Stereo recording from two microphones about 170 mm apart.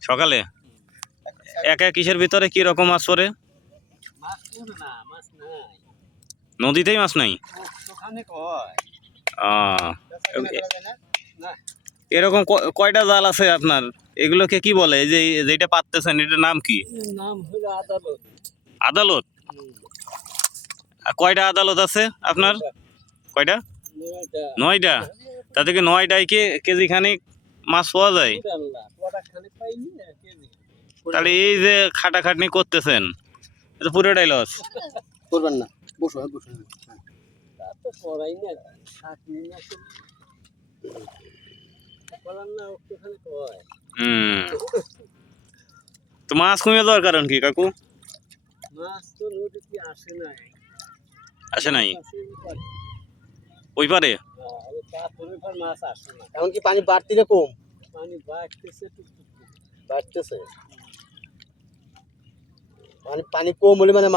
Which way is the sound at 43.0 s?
25° right (ahead or behind).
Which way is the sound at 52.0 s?
35° right (ahead or behind).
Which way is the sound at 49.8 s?
30° right (ahead or behind).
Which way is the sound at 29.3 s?
30° right (ahead or behind).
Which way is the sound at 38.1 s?
30° right (ahead or behind).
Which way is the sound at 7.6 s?
20° right (ahead or behind).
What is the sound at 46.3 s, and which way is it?
Speech, centre (ahead or behind).